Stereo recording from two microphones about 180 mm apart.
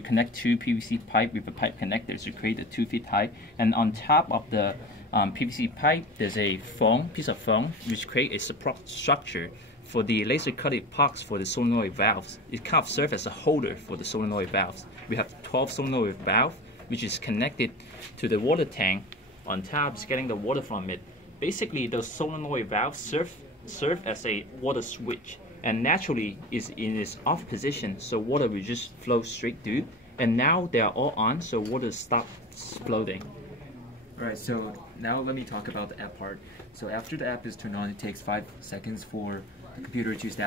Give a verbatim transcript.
Connect two P V C pipe with a pipe connector to create a two feet high, and on top of the um, P V C pipe there's a foam, piece of foam, which create a support structure for the laser cut epoxy for the solenoid valves. It kind of serves as a holder for the solenoid valves. We have twelve solenoid valves, which is connected to the water tank on top, is getting the water from it. Basically, those solenoid valves serve serve as a water switch, and naturally is in its off position, so water will just flow straight through. And now they are all on, so water stops floating. Alright, so now let me talk about the app part. So after the app is turned on, it takes five seconds for the computer to establish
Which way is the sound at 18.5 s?
50° left (ahead or behind).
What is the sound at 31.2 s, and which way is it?
Speech, 45° left (ahead or behind).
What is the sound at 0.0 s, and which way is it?
Speech, 85° left.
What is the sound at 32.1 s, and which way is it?
Speech, 60° left (ahead or behind).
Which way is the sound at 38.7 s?
55° left (ahead or behind).